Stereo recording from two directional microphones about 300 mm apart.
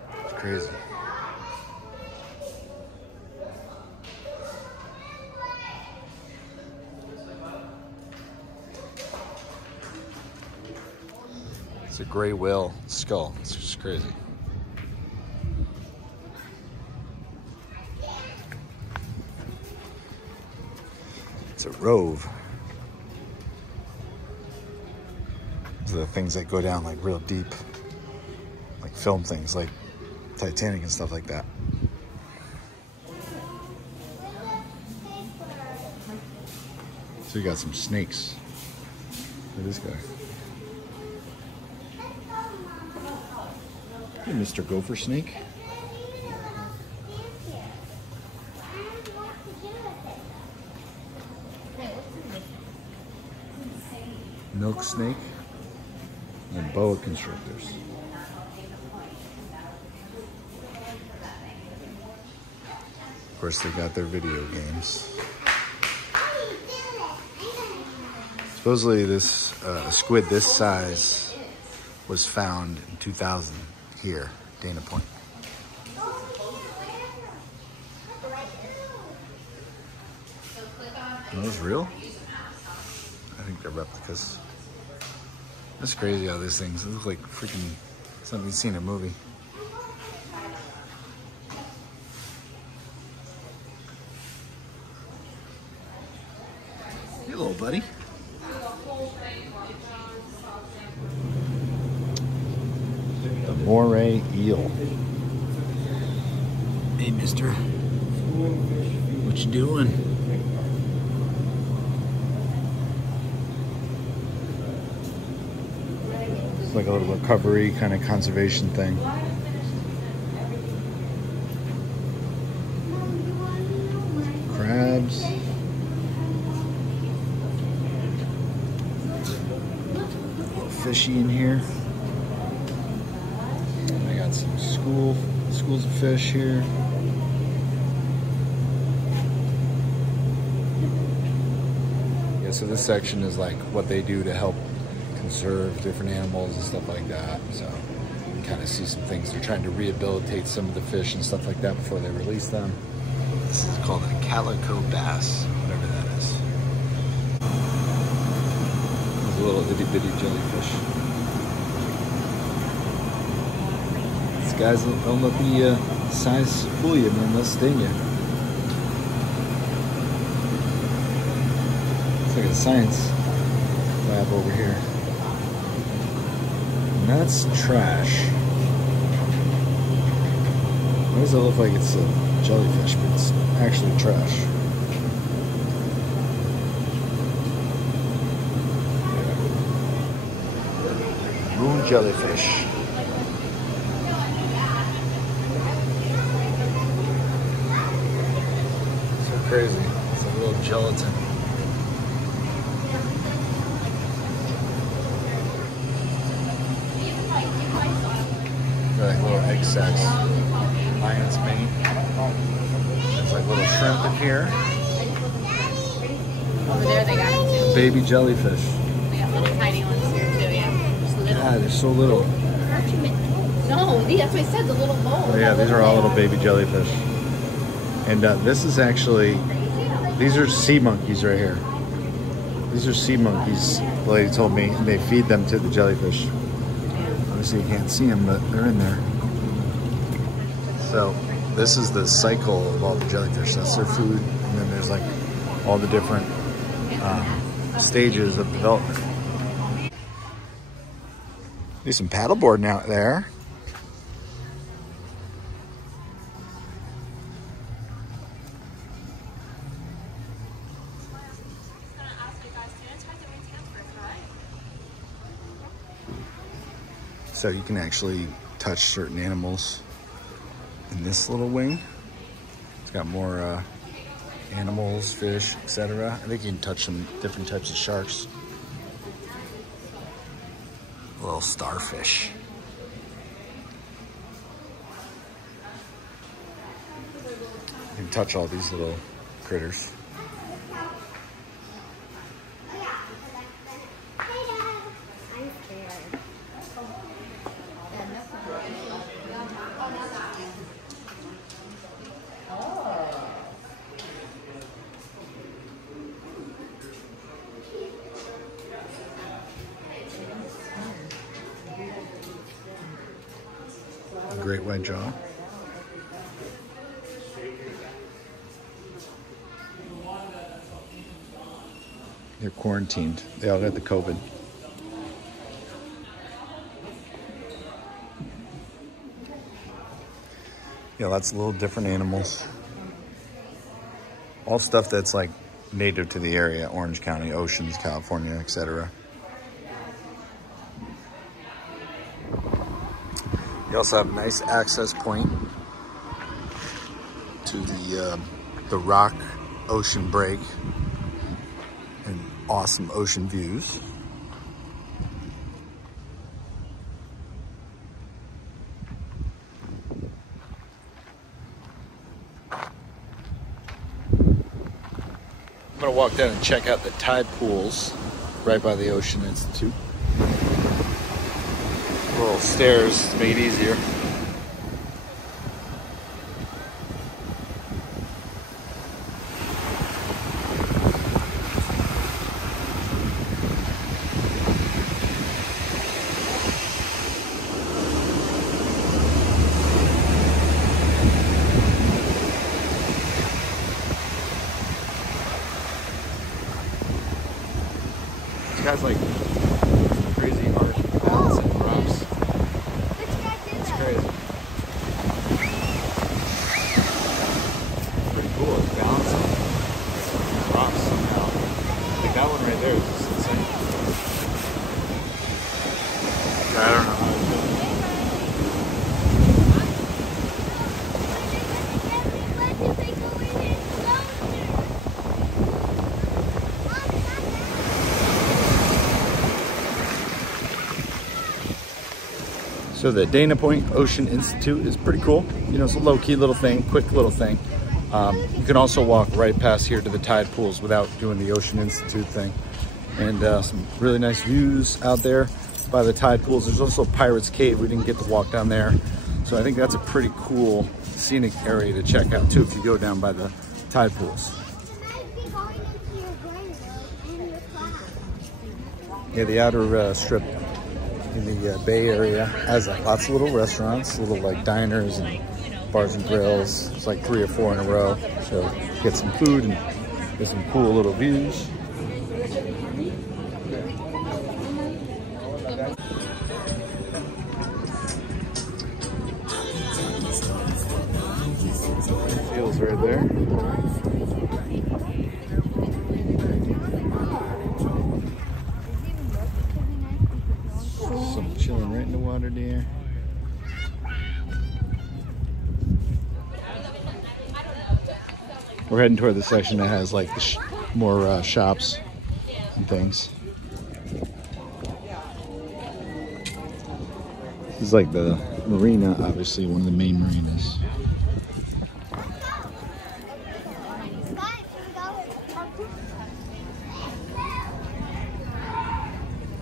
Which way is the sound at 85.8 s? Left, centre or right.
Centre.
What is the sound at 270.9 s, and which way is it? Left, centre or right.
Speech, centre.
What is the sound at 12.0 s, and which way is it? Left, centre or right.
Speech, centre.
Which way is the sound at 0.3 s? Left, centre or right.
Centre.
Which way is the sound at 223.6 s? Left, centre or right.
Centre.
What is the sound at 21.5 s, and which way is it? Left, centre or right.
Speech, centre.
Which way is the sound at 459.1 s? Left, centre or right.
Centre.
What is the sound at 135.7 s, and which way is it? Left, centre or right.
Speech, centre.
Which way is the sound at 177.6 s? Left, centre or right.
Centre.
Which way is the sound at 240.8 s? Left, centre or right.
Centre.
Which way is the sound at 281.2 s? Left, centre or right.
Centre.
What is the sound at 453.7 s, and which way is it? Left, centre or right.
Speech, centre.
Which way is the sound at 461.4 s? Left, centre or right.
Centre.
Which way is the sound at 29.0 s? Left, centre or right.
Centre.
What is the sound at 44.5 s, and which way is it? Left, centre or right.
Speech, centre.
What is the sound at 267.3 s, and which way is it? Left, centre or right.
Speech, centre.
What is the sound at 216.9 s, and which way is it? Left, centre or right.
Speech, centre.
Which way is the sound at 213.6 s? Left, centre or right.
Centre.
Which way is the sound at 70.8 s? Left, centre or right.
Centre.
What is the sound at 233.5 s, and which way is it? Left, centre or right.
Speech, centre.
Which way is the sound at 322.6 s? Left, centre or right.
Centre.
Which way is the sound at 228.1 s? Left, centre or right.
Centre.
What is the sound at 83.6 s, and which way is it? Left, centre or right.
Speech, centre.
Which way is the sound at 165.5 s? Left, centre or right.
Centre.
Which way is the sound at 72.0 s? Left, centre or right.
Centre.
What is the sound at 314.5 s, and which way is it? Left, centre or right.
Speech, centre.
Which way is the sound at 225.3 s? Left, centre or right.
Centre.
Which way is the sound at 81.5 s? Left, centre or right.
Centre.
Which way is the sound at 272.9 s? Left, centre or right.
Centre.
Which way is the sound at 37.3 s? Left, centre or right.
Centre.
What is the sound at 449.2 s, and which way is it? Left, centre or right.
Speech, centre.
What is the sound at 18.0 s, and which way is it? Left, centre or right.
Children playing, right.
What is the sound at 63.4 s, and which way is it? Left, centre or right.
Speech, centre.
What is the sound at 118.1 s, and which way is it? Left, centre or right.
Speech, centre.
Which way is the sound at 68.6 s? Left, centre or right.
Centre.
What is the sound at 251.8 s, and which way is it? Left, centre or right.
Speech, centre.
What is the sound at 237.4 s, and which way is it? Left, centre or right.
Speech, centre.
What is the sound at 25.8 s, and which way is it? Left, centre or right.
Speech, centre.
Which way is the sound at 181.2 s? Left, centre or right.
Centre.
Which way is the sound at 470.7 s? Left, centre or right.
Centre.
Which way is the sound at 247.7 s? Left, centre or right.
Centre.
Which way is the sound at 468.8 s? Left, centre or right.
Centre.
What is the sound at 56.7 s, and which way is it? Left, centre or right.
Speech, centre.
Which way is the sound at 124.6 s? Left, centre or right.
Centre.